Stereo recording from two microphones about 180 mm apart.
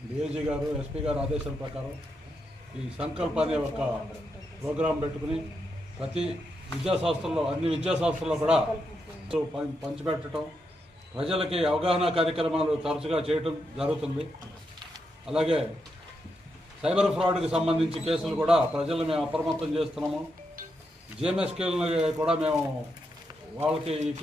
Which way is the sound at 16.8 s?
5° right (ahead or behind).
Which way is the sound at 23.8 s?
35° right (ahead or behind).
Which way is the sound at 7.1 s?
Centre (ahead or behind).